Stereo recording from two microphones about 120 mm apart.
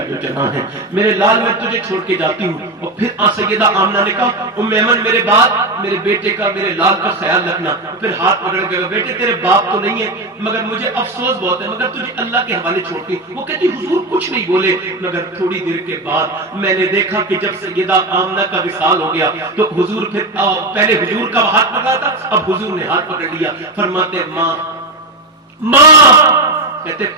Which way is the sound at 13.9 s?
20° right (ahead or behind).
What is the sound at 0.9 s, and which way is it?
A man's voice, 20° right (ahead or behind).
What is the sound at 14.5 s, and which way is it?
A man's voice, 35° right (ahead or behind).